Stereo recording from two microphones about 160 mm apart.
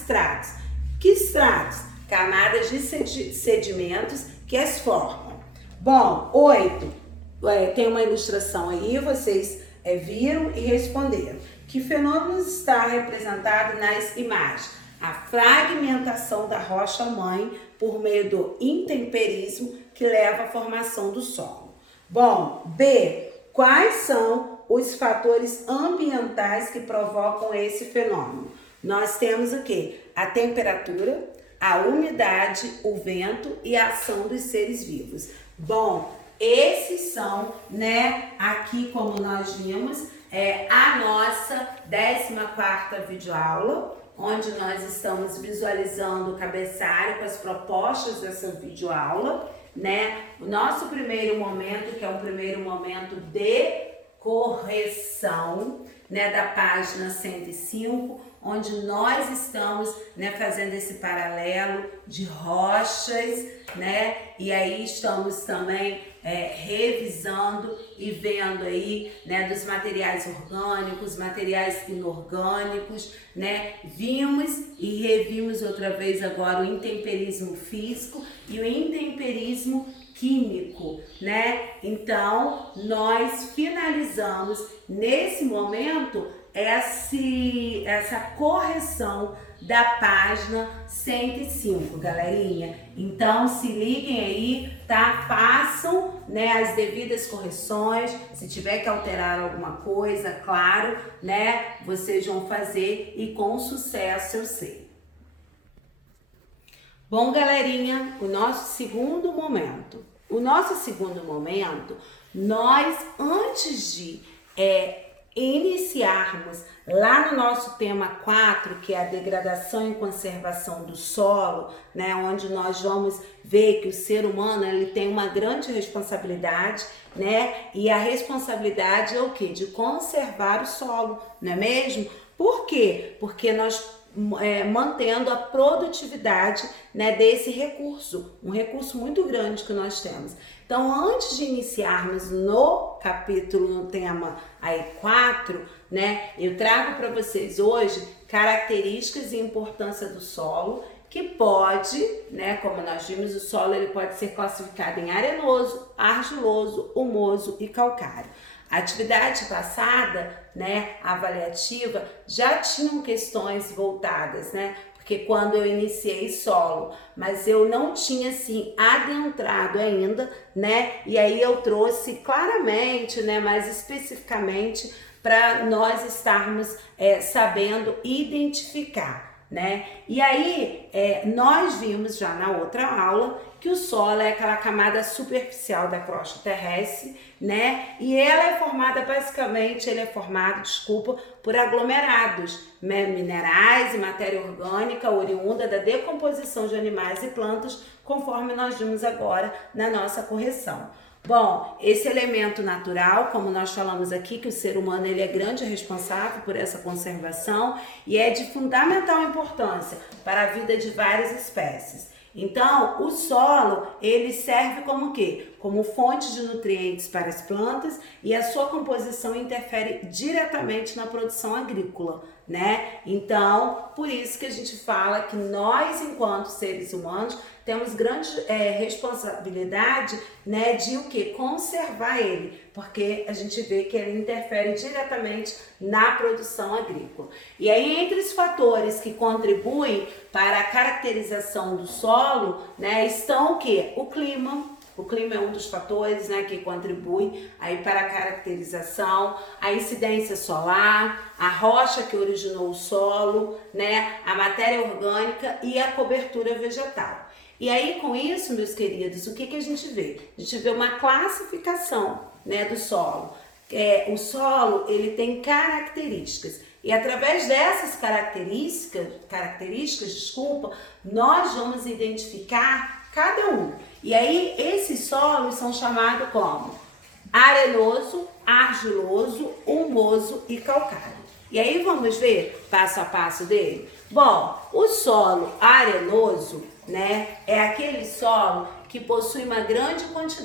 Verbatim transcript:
estratos. Que estratos? Camadas de sedimentos que as formam. Bom, oito. É, tem uma ilustração aí, vocês é, viram e responderam. Que fenômeno está representado nas imagens? A fragmentação da rocha-mãe por meio do intemperismo que leva à formação do solo. Bom, B. Quais são os fatores ambientais que provocam esse fenômeno? Nós temos o quê? A temperatura, a umidade, o vento e a ação dos seres vivos. Bom, esses são, né, aqui como nós vimos, é a nossa décima quarta videoaula, onde nós estamos visualizando o cabeçalho com as propostas dessa videoaula, né? O nosso primeiro momento, que é um primeiro momento de correção, né, da página cento e cinco, onde nós estamos, né, fazendo esse paralelo de rochas, né, e aí estamos também é, revisando e vendo aí, né, dos materiais orgânicos, materiais inorgânicos, né, vimos e revimos outra vez agora o intemperismo físico e o intemperismo químico, né? Então, nós finalizamos nesse momento esse, essa correção da página cento e cinco, galerinha. Então, se liguem aí, tá? Façam, né, as devidas correções. Se tiver que alterar alguma coisa, claro, né, vocês vão fazer e com sucesso, eu sei. Bom, galerinha, o nosso segundo momento. O nosso segundo momento, nós, antes de é, iniciarmos lá no nosso tema quatro, que é a degradação e conservação do solo, né, onde nós vamos ver que o ser humano ele tem uma grande responsabilidade, né, e a responsabilidade é o quê? De conservar o solo, não é mesmo? Por quê? Porque nós É, mantendo a produtividade, né, desse recurso, um recurso muito grande que nós temos. Então, antes de iniciarmos no capítulo, no tema aí quatro, né, eu trago para vocês hoje características e importância do solo, que pode, né, como nós vimos, o solo ele pode ser classificado em arenoso, argiloso, humoso e calcário. A atividade passada, né, avaliativa, já tinham questões voltadas, né, porque quando eu iniciei solo, mas eu não tinha, assim, adentrado ainda, né, e aí eu trouxe claramente, né, mais especificamente, para nós estarmos é, sabendo identificar, né, e aí é, nós vimos já na outra aula que o solo é aquela camada superficial da crosta terrestre, né? E ela é formada, basicamente, ele é formado, desculpa, por aglomerados, né? Minerais e matéria orgânica oriunda da decomposição de animais e plantas, conforme nós vimos agora na nossa correção. Bom, esse elemento natural, como nós falamos aqui, que o ser humano ele é grande responsável por essa conservação e é de fundamental importância para a vida de várias espécies. Então, o solo, ele serve como o quê? Como fonte de nutrientes para as plantas e a sua composição interfere diretamente na produção agrícola, né? Então, por isso que a gente fala que nós, enquanto seres humanos, temos grande é, responsabilidade, né, de o quê? Conservar ele, porque a gente vê que ele interfere diretamente na produção agrícola. E aí, entre os fatores que contribuem para a caracterização do solo, né, estão o quê? O clima. O clima é um dos fatores, né, que contribui aí para a caracterização, a incidência solar, a rocha que originou o solo, né, a matéria orgânica e a cobertura vegetal. E aí, com isso, meus queridos, o que, que a gente vê? A gente vê uma classificação, né, do solo. É, o solo, ele tem características. E através dessas características, características, desculpa, nós vamos identificar cada um. E aí, esses solos são chamados como arenoso, argiloso, humoso e calcário. E aí, vamos ver passo a passo dele? Bom, o solo arenoso, né, é aquele solo que possui uma grande quantidade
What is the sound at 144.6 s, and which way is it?
Speech, 35° left (ahead or behind).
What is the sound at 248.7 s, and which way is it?
A woman's voice, 35° left (ahead or behind).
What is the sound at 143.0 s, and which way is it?
Speech, 50° left (ahead or behind).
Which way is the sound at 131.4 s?
50° left (ahead or behind).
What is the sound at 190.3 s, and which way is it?
Speech, 35° left (ahead or behind).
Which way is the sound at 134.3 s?
30° left (ahead or behind).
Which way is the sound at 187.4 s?
65° left (ahead or behind).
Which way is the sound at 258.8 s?
35° left (ahead or behind).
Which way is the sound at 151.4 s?
50° left (ahead or behind).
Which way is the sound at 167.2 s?
35° left (ahead or behind).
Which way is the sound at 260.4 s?
35° left (ahead or behind).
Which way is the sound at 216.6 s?
60° left (ahead or behind).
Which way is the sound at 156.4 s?
35° left (ahead or behind).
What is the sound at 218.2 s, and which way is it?
A woman's voice, 45° left (ahead or behind).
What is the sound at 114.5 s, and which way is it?
Speech, 30° left (ahead or behind).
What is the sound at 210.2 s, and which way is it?
A woman's voice, 45° left (ahead or behind).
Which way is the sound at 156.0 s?
40° left (ahead or behind).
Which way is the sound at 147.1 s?
45° left (ahead or behind).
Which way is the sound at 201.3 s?
50° left (ahead or behind).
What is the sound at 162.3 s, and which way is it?
A woman's voice, 35° left (ahead or behind).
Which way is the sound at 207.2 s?
50° left (ahead or behind).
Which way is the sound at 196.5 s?
45° left (ahead or behind).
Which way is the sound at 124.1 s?
50° left (ahead or behind).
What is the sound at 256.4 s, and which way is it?
A woman's voice, 35° left (ahead or behind).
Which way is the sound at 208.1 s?
65° left (ahead or behind).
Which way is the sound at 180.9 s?
40° left (ahead or behind).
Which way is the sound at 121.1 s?
40° left (ahead or behind).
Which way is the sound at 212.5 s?
50° left (ahead or behind).